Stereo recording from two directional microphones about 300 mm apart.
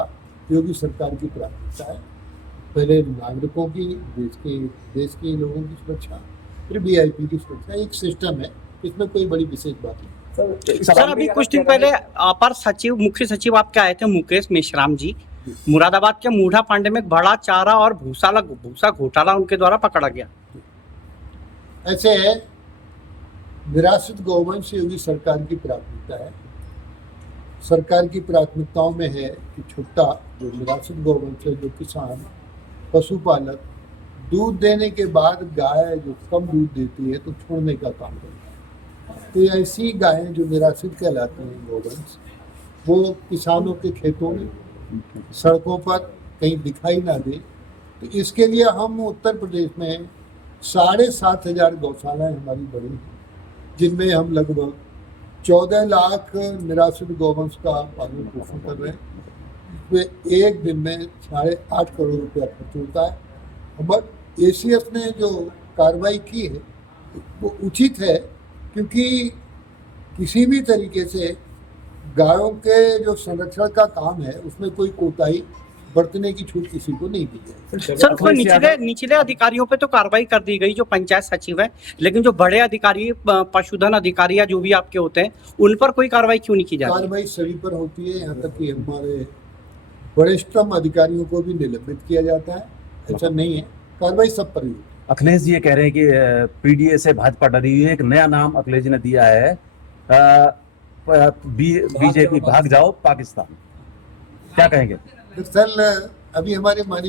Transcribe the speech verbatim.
योगी सरकार की प्राथमिकता है। पहले नागरिकों की, देश के देश के लोगों की सुरक्षा, फिर वीआईपी की सुरक्षा। एक सिस्टम है, इसमें कोई बड़ी विशेष बात नहीं। सर, सर अभी कुछ दिन पहले अपर सचिव मुख्य सचिव आपके आए थे मुकेश मेश्राम जी, मुरादाबाद के मूढ़ा पांडे में बड़ा चारा और भूसा भूसा घोटाला उनके द्वारा पकड़ा गया। ऐसे है, विरासत गौवंश योगी सरकार की प्राथमिकता है। सरकार की प्राथमिकताओं में है कि छोटा जो विरासत गौवंश है, जो किसान, पशुपालक दूध देने के बाद गाय जो कम दूध देती है तो छोड़ने का काम करता है। तो ऐसी गायें जो विरासत कहलाती हैं गौवंश, वो किसानों के खेतों में, सड़कों पर कहीं दिखाई ना दे। तो इसके लिए हम उत्तर प्रदेश में साढ़े सात हजार गौशालाएँ हमारी बड़ी हैं, जिनमें हम लगभग चौदह लाख निराश्रित गौवंश का पालन पोषण कर रहे हैं। इसमें एक दिन में साढ़े आठ करोड़ रुपया खर्च होता है। बट एसीएस ने जो कार्रवाई की है वो उचित है, क्योंकि किसी भी तरीके से गायों के जो संरक्षण का काम है उसमें कोई कोताही बरतने की छूट किसी को नहीं दी जाए। सर, तो निचले निचले अधिकारियों पे तो कार्रवाई कर दी गई, जो पंचायत सचिव है, लेकिन जो बड़े अधिकारी, पशुधन अधिकारी या जो भी आपके होते हैं, उन पर कोई कार्रवाई क्यों नहीं की जाती? कार्रवाई सभी पर होती है, यहाँ तक कि हमारे वरिष्ठतम अधिकारियों को भी निलंबित किया जाता है। ऐसा नहीं है, कार्रवाई सब पर ही। अखिलेश जी ये कह रहे हैं कि पीडीए से भाजपा डरी हुई है, एक नया नाम अखिलेश जी ने दिया है, बीजेपी भाग जाओ पाकिस्तान, क्या कहेंगे? दरअसल अभी हमारे माननीय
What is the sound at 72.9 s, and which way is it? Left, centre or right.
Speech, centre.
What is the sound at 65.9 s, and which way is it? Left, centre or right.
Speech, centre.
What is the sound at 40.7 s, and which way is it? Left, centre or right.
A man's voice, right.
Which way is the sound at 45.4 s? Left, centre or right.
Right.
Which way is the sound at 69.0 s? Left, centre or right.
Centre.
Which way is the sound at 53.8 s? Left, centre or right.
Right.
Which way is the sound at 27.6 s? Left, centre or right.
Centre.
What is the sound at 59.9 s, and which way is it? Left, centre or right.
Speech, centre.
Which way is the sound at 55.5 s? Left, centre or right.
Right.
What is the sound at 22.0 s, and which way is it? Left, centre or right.
A man's voice, centre.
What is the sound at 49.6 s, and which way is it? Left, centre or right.
Speech, centre.